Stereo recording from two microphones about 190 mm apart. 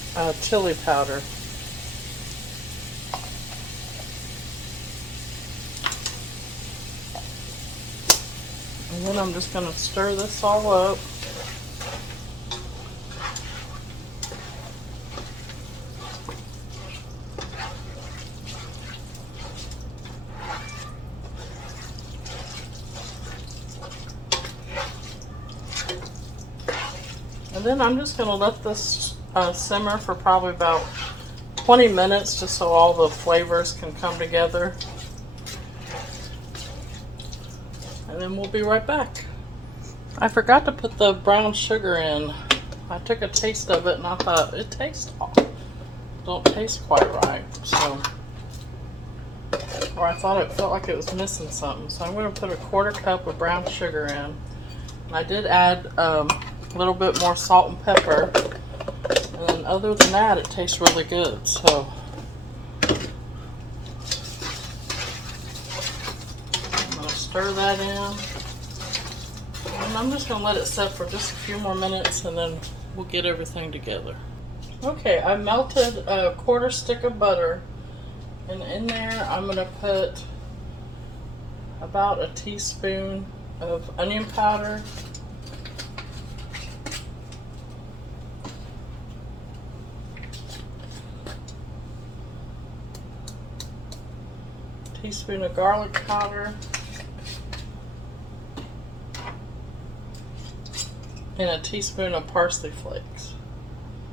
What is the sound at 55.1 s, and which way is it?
Speech, 20° right (ahead or behind).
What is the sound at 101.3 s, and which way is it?
Speech, 25° right (ahead or behind).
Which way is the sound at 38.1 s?
25° right (ahead or behind).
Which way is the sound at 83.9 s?
20° right (ahead or behind).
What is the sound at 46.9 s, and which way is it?
Speech, 25° right (ahead or behind).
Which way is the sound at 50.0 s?
15° right (ahead or behind).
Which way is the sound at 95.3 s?
20° right (ahead or behind).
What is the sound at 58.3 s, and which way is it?
Typewriter, 5° left (ahead or behind).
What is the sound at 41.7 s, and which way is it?
Speech, 25° right (ahead or behind).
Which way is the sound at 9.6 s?
10° right (ahead or behind).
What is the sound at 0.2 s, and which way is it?
Speech, 15° right (ahead or behind).